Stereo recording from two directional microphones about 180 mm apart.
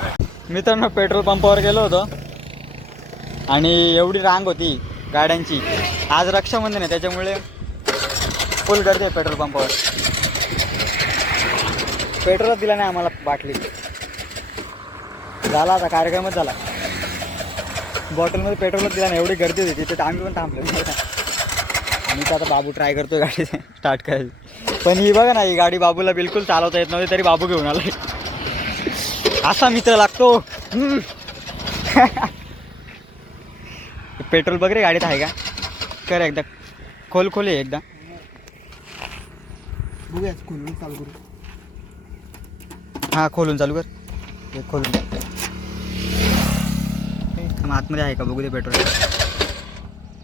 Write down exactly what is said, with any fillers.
मित्रांनो पेट्रोल पंपावर गेलो होतो आणि एवढी रांग होती गाड्यांची. आज रक्षाबंधन आहे त्याच्यामुळे फुल गर्दी आहे पेट्रोल पंपावर. पेट्रोलच दिला नाही आम्हाला बाटली. झाला आता कार्यक्रमच झाला. बॉटलमध्ये पेट्रोलच दिला नाही, एवढी गर्दी होती तिथे. आम्ही पण थांबलो. आणि तर आता बाबू ट्राय करतोय गाडी स्टार्ट करायची. पण ही बघा ना, ही गाडी बाबूला बिलकुल चालवता येत नव्हती तरी बाबू घेऊन आला. असा मित्र लागतो. पेट्रोल बघ रे गाडीत आहे का? कर एकदा खोल खोल आहे एकदा बघूया. खोलून चालू करू. हां खोलून चालू कर. हे खोलून आतमध्ये आहे का बघू दे पेट्रोल.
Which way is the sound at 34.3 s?
10° left (ahead or behind).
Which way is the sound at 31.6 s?
10° left (ahead or behind).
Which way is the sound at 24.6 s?
10° left (ahead or behind).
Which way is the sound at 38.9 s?
5° right (ahead or behind).